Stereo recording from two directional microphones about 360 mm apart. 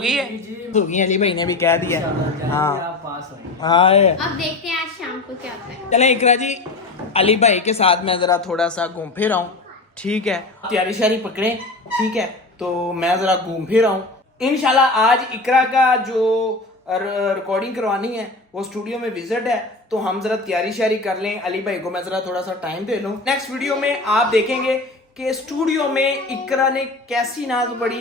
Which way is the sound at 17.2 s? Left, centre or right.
Centre.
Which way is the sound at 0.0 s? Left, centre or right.
Centre.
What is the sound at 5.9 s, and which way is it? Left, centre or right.
A woman's voice, centre.